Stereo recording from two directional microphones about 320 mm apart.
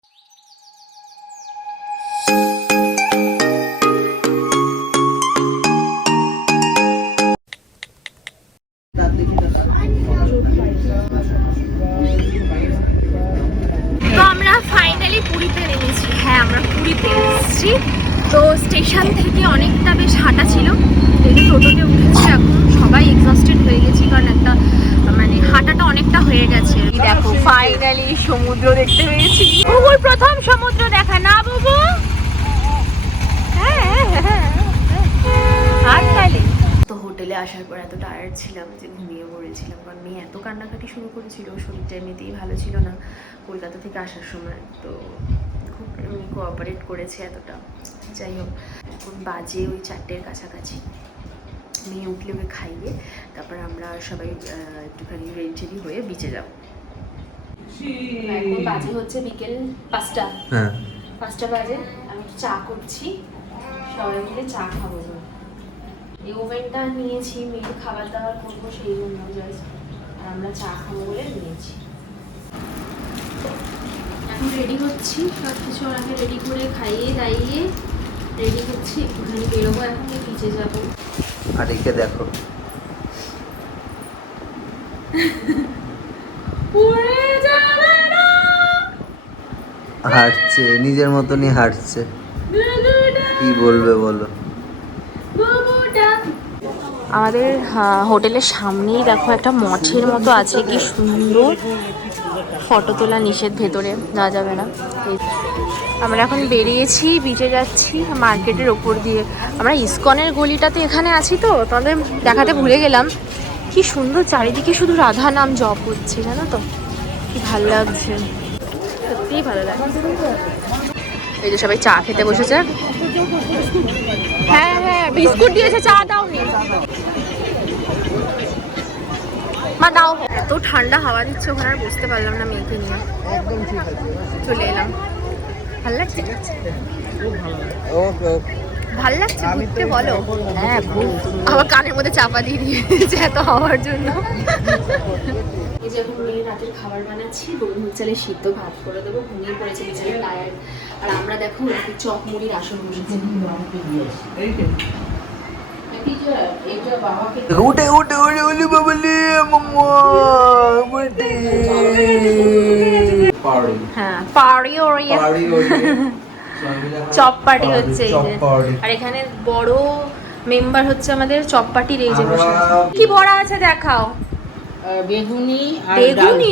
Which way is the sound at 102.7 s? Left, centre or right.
Centre.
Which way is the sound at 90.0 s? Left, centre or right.
Centre.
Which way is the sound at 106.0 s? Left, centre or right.
Centre.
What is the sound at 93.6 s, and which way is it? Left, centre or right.
A woman's voice, centre.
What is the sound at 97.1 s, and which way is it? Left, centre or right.
A woman's voice, centre.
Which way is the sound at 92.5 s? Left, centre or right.
Left.